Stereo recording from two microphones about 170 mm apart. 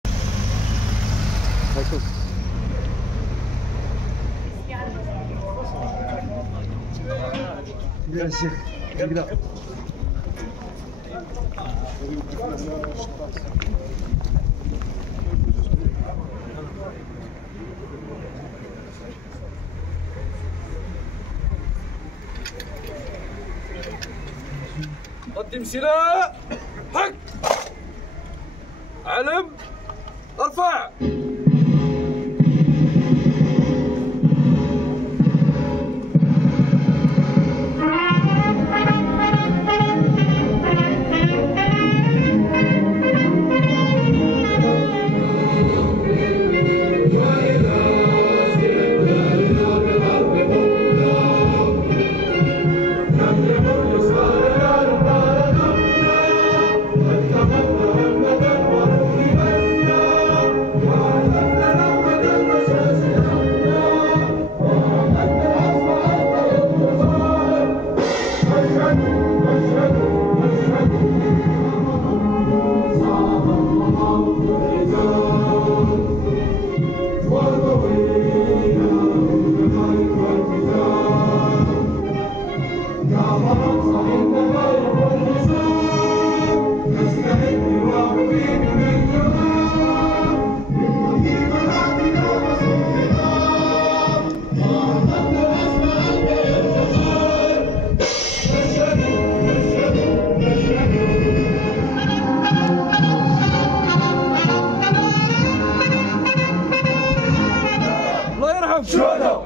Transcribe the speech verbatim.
يا شيخ كده قدم سلاح حق علم ارفع شهداء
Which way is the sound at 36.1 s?
15° right (ahead or behind).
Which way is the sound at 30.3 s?
15° right (ahead or behind).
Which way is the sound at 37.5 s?
20° left (ahead or behind).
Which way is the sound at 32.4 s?
50° right (ahead or behind).